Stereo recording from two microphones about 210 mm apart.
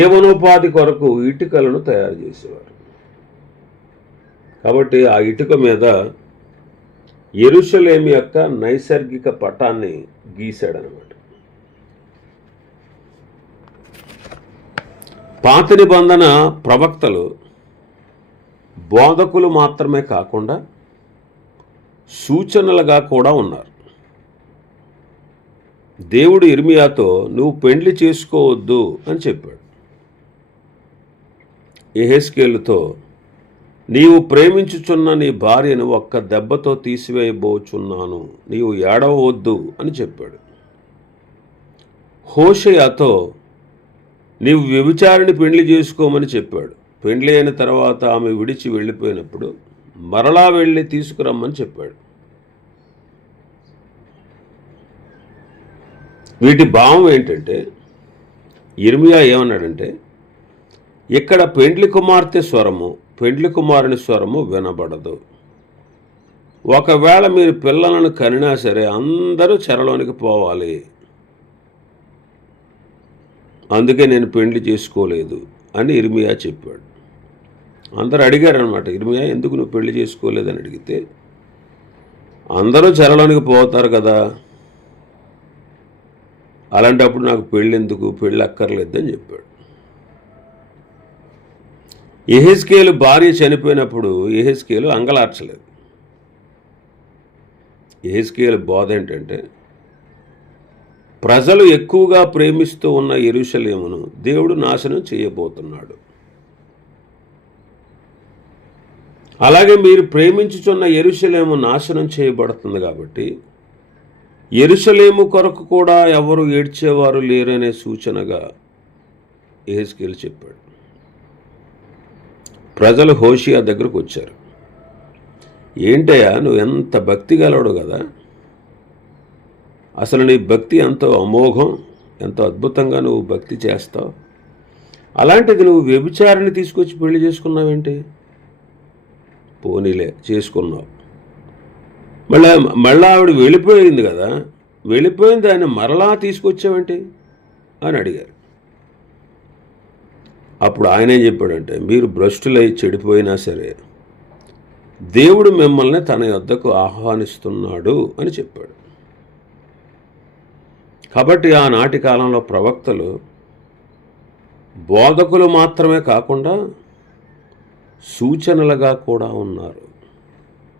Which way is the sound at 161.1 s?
40° right (ahead or behind).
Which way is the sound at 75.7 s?
35° right (ahead or behind).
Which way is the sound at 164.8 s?
45° right (ahead or behind).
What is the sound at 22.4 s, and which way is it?
Speech, 35° right (ahead or behind).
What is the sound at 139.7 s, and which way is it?
A man's voice, 35° right (ahead or behind).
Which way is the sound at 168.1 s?
50° right (ahead or behind).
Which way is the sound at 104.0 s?
45° right (ahead or behind).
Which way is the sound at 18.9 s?
35° right (ahead or behind).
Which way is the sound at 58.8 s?
35° right (ahead or behind).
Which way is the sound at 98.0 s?
40° right (ahead or behind).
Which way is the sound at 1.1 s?
50° right (ahead or behind).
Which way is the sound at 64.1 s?
35° right (ahead or behind).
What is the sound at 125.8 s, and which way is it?
A man's voice, 40° right (ahead or behind).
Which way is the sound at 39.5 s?
45° right (ahead or behind).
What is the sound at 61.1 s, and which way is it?
Speech, 40° right (ahead or behind).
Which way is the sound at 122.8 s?
40° right (ahead or behind).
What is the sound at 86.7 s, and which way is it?
A man's voice, 40° right (ahead or behind).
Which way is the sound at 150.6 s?
45° right (ahead or behind).